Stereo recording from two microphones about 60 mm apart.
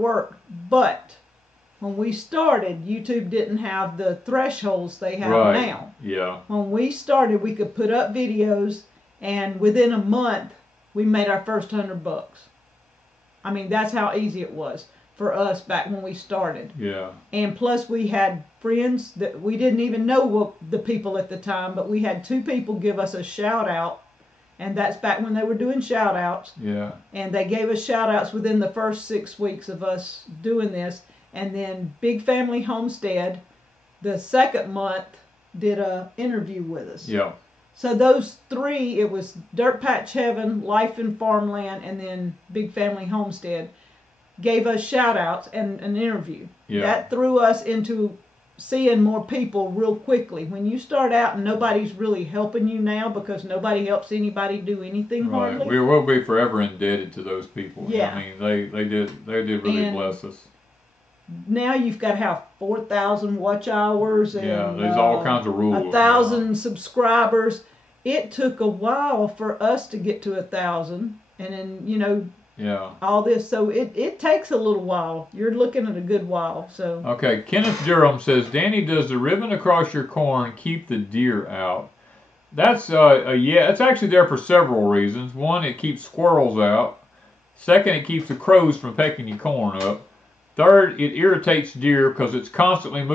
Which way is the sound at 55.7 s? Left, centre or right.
Centre.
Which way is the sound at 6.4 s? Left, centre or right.
Centre.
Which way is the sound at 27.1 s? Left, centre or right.
Centre.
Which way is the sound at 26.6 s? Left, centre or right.
Centre.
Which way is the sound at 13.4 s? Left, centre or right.
Centre.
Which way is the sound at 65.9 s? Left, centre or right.
Centre.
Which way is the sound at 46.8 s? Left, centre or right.
Centre.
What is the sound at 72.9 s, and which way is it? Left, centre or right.
Speech, centre.